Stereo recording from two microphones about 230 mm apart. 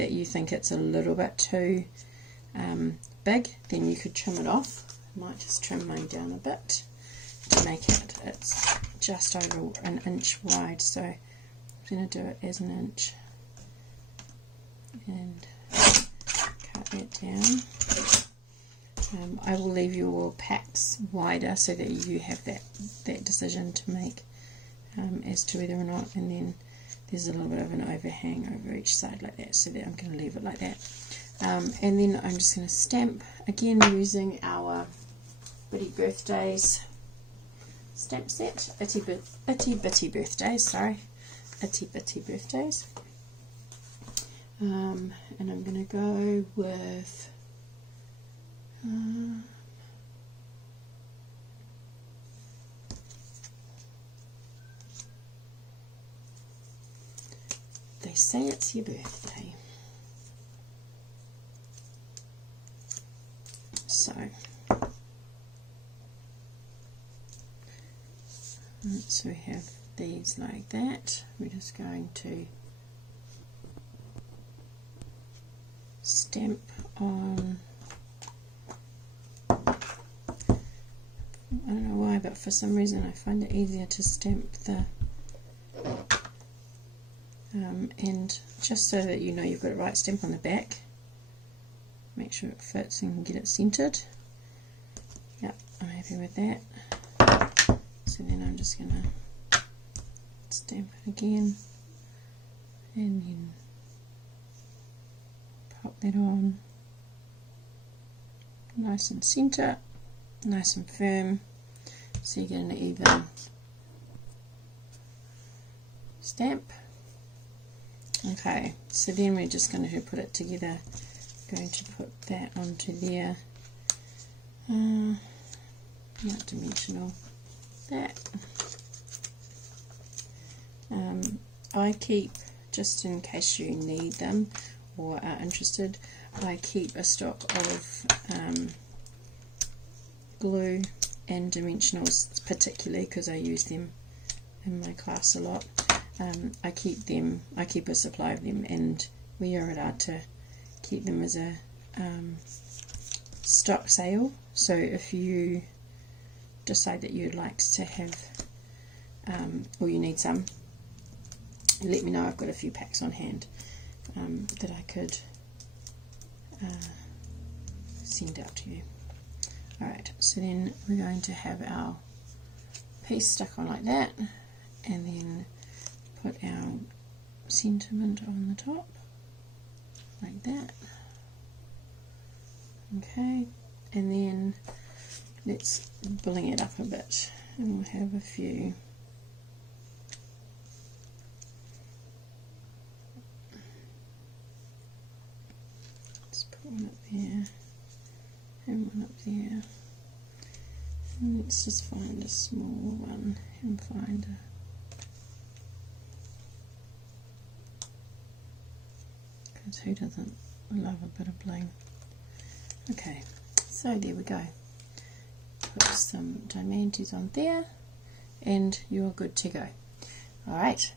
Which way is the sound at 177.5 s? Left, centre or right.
Right.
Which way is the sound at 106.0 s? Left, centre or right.
Right.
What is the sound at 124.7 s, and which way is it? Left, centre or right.
Speech, right.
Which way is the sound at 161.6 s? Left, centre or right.
Right.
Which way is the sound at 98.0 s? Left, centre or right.
Right.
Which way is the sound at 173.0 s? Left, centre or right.
Right.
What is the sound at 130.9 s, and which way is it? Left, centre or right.
Speech, right.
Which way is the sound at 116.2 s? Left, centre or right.
Right.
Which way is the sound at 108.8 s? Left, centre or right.
Right.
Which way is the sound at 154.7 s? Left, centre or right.
Right.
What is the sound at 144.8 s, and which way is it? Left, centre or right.
Speech, right.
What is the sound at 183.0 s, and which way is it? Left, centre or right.
Speech, right.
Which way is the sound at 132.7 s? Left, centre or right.
Right.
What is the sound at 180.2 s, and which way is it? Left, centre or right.
Speech, right.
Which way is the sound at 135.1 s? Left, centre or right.
Right.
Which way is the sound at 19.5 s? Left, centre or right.
Right.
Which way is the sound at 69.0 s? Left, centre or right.
Right.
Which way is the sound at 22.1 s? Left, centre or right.
Right.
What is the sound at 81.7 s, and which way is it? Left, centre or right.
Speech, right.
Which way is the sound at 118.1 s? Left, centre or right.
Right.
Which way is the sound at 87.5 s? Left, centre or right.
Right.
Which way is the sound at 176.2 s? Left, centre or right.
Right.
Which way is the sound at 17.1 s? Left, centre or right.
Right.